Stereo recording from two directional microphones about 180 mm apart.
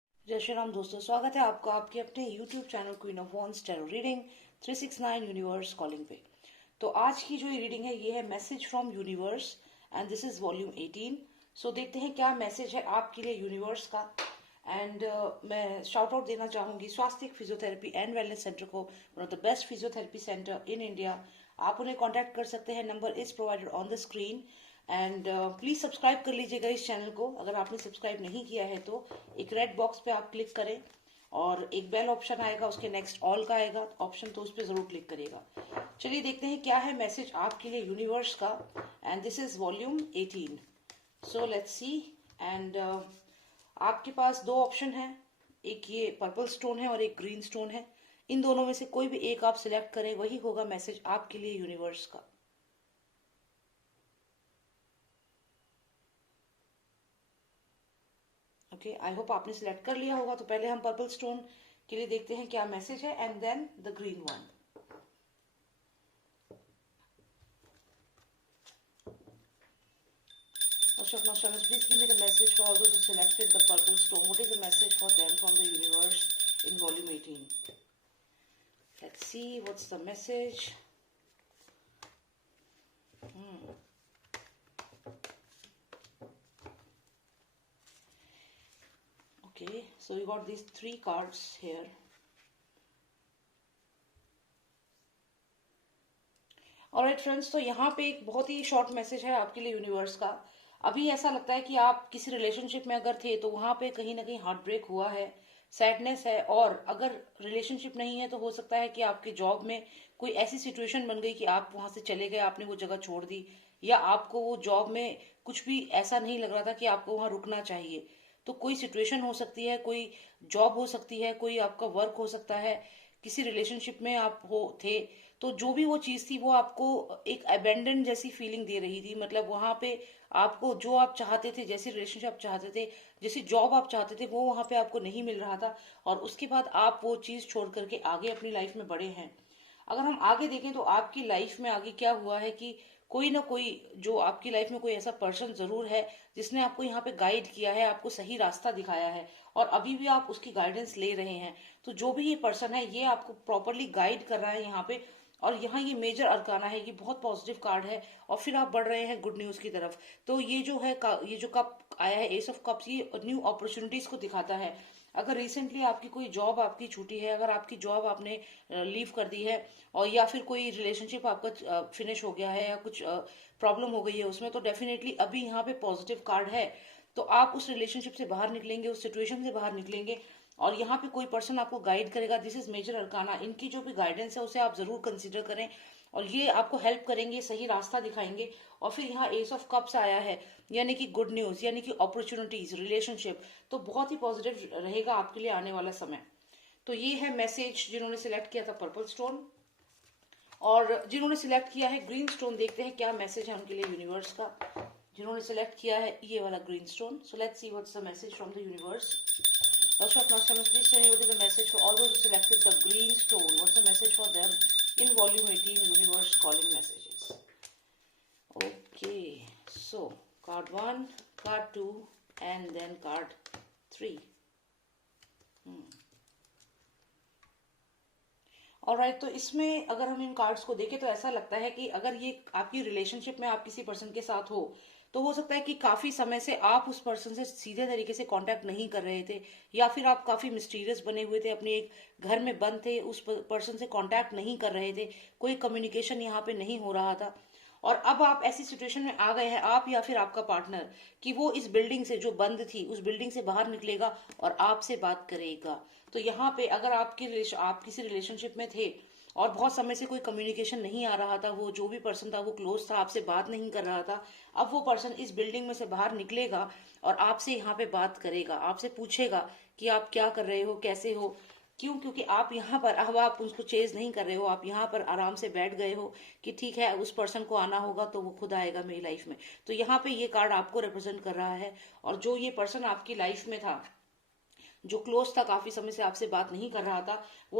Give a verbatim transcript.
जय श्री राम दोस्तों, स्वागत है आपका आपके अपने YouTube channel queen of wands tarot reading three six nine universe calling पे। तो आज की जो ये रीडिंग है ये है message from universe and this is volume eighteen. सो देखते हैं क्या मैसेज है आपके लिए यूनिवर्स का। एंड uh, मैं शाउट आउट देना चाहूंगी स्वास्तिक फिजियोथेरेपी एंड वेलनेस सेंटर को, one of the best physiotherapy centre in India. आप उन्हें कॉन्टैक्ट कर सकते हैं, number is provided on the screen. And please subscribe कर लीजिएगा इस चैनल को अगर आपने सब्सक्राइब नहीं किया है तो। एक रेड बॉक्स पे आप क्लिक करें और एक बेल ऑप्शन आएगा, उसके नेक्स्ट ऑल का आएगा ऑप्शन, तो उस पर जरूर क्लिक करिएगा। चलिए देखते हैं क्या है मैसेज आपके लिए यूनिवर्स का। And this is volume eighteen. So let's see. And आपके पास दो ऑप्शन है, एक ये पर्पल स्टोन है और एक ग्रीन स्टोन है। इन दोनों में से कोई भी एक आप सिलेक्ट करें, वही होगा मैसेज आपके लिए यूनिवर्स का। ओके, आई होप आपने सिलेक्ट कर लिया होगा। तो पहले हम पर्पल स्टोन के लिए देखते हैं क्या मैसेज है and then the green one. Please give me the message for all those who selected the purple stone. What is the message for them from the universe in volume eighteen? Let's see what's the message. Hmm. Okay, so you got these three cards here. Alright friends, तो यहाँ पे एक बहुत ही short message है आपके लिए universe का। अभी ऐसा लगता है कि आप किसी रिलेशनशिप में अगर थे तो वहां पे कहीं ना कहीं हार्ट ब्रेक हुआ है, सैडनेस है। और अगर रिलेशनशिप नहीं है तो हो सकता है कि आपके जॉब में कोई ऐसी सिचुएशन बन गई कि आप वहां से चले गए, आपने वो जगह छोड़ दी, या आपको वो जॉब में कुछ भी ऐसा नहीं लग रहा था कि आपको वहां रुकना चाहिए। तो कोई सिचुएशन हो सकती है, कोई जॉब हो सकती है, कोई आपका वर्क हो सकता है, किसी रिलेशनशिप में आप हो थे तो जो भी वो चीज थी वो आपको एक अबेंडन जैसी फीलिंग दे रही थी। मतलब वहां पे आपको जो आप चाहते थे, जैसी रिलेशनशिप आप चाहते थे, जैसी जॉब आप चाहते थे, वो वहां पे आपको नहीं मिल रहा था और उसके बाद आप वो चीज छोड़ करके आगे अपनी लाइफ में बढ़े हैं। अगर हम आगे देखें तो आपकी लाइफ में आगे क्या हुआ है कि कोई ना कोई जो आपकी लाइफ में कोई ऐसा पर्सन जरूर है जिसने आपको यहाँ पे गाइड किया है, आपको सही रास्ता दिखाया है और अभी भी आप उसकी गाइडेंस ले रहे हैं। तो जो भी ये पर्सन है ये आपको प्रॉपरली गाइड कर रहा है यहाँ पे। और यहाँ ये मेजर अरकाना है, ये बहुत पॉजिटिव कार्ड है और फिर आप बढ़ रहे हैं गुड न्यूज की तरफ। तो ये जो है ये जो कप आया है, एस ऑफ कप्स, ये न्यू अपॉर्चुनिटीज को दिखाता है। अगर रिसेंटली आपकी कोई जॉब आपकी छूटी है, अगर आपकी जॉब आपने लीव कर दी है और या फिर कोई रिलेशनशिप आपका फिनिश हो गया है या कुछ प्रॉब्लम हो गई है उसमें, तो डेफिनेटली अभी यहाँ पे पॉजिटिव कार्ड है। तो आप उस रिलेशनशिप से बाहर निकलेंगे, उस सिचुएशन से बाहर निकलेंगे और यहाँ पे कोई पर्सन आपको गाइड करेगा। This is major arcana. इनकी जो भी गाइडेंस है उसे आप जरूर कंसीडर करें और ये आपको हेल्प करेंगे, सही रास्ता दिखाएंगे। और फिर यहाँ एस ऑफ कप्स आया है, यानी कि गुड न्यूज, यानी कि अपॉर्चुनिटीज, रिलेशनशिप, तो बहुत ही पॉजिटिव रहेगा आपके लिए आने वाला समय। तो ये है मैसेज जिन्होंने सिलेक्ट किया था पर्पल स्टोन। और जिन्होंने सिलेक्ट किया है ग्रीन स्टोन, देखते हैं क्या मैसेज है उनके लिए यूनिवर्स का। जिन्होंने सिलेक्ट किया है ये वाला green stone, so let's see what's the message from the universe. Please tell me what is the message for all those who selected the green stone. What's the message for them in volume eighteen universe calling messages? Okay, so card one, card two, and then card three. Hmm. Alright, तो इसमें अगर हम इन cards को देखें तो ऐसा लगता है कि अगर ये आपकी रिलेशनशिप में आप किसी पर्सन के साथ हो तो हो सकता है कि काफी समय से आप उस पर्सन से सीधे तरीके से कांटेक्ट नहीं कर रहे थे, या फिर आप काफी मिस्टीरियस बने हुए थे, अपने एक घर में बंद थे, उस पर्सन से कांटेक्ट नहीं कर रहे थे, कोई कम्युनिकेशन यहाँ पे नहीं हो रहा था। और अब आप ऐसी सिचुएशन में आ गए हैं, आप या फिर आपका पार्टनर, कि वो इस बिल्डिंग से जो बंद थी उस बिल्डिंग से बाहर निकलेगा और आपसे बात करेगा। तो यहाँ पे अगर आपकी आप किसी रिलेशनशिप में थे और बहुत समय से कोई कम्युनिकेशन नहीं आ रहा था, वो जो भी पर्सन था वो क्लोज था, आपसे बात नहीं कर रहा था, अब वो पर्सन इस बिल्डिंग में से बाहर निकलेगा और आपसे यहाँ पे बात करेगा, आपसे पूछेगा कि आप क्या कर रहे हो, कैसे हो। क्यों? क्योंकि आप यहाँ पर अब आप उसको चेज नहीं कर रहे हो, आप यहाँ पर आराम से बैठ गए हो कि ठीक है उस पर्सन को आना होगा तो वो खुद आएगा मेरी लाइफ में। तो यहाँ पे ये कार्ड आपको रिप्रेजेंट कर रहा है। और जो ये पर्सन आपकी लाइफ में था, जो क्लोज था, काफी समय से आपसे बात नहीं कर रहा था, वो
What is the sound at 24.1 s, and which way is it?
A woman's voice, 35° left (ahead or behind).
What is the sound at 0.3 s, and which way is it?
Speech, 35° left (ahead or behind).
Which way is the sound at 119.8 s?
35° left (ahead or behind).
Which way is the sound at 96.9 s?
35° left (ahead or behind).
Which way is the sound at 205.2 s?
30° left (ahead or behind).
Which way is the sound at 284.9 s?
40° left (ahead or behind).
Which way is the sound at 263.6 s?
45° left (ahead or behind).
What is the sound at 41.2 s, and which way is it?
A woman's voice, 35° left (ahead or behind).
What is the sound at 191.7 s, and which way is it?
Speech, 40° left (ahead or behind).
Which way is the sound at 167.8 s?
40° left (ahead or behind).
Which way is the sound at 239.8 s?
40° left (ahead or behind).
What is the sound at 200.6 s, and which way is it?
Speech, 40° left (ahead or behind).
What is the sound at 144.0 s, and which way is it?
A woman's voice, 40° left (ahead or behind).